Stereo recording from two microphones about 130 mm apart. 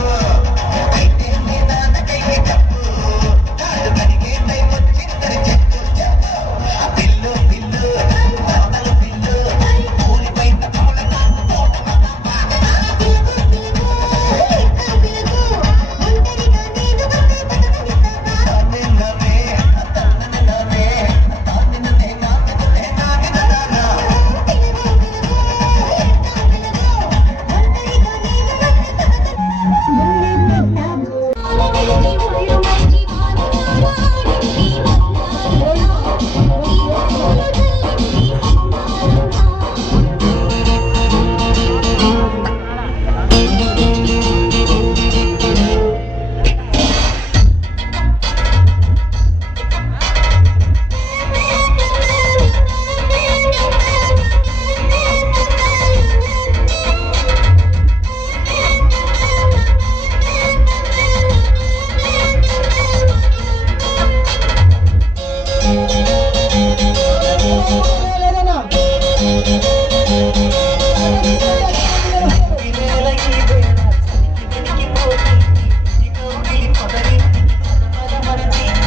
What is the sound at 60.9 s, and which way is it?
Music, 40° right (ahead or behind).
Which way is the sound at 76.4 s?
35° right (ahead or behind).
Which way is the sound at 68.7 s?
35° right (ahead or behind).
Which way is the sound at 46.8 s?
60° right (ahead or behind).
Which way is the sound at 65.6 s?
35° right (ahead or behind).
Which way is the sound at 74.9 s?
30° right (ahead or behind).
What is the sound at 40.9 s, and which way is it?
Music, 35° right (ahead or behind).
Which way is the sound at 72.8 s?
35° right (ahead or behind).